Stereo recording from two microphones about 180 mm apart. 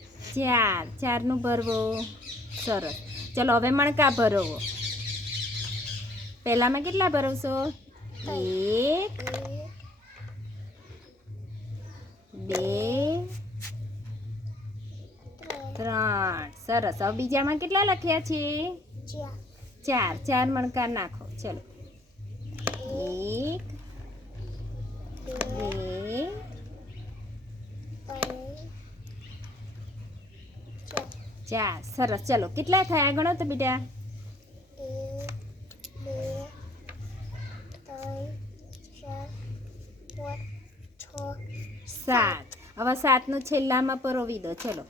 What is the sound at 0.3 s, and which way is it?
A woman's voice, 15° right (ahead or behind).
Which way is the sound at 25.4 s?
15° right (ahead or behind).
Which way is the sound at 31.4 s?
15° right (ahead or behind).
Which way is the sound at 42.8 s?
15° right (ahead or behind).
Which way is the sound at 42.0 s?
15° right (ahead or behind).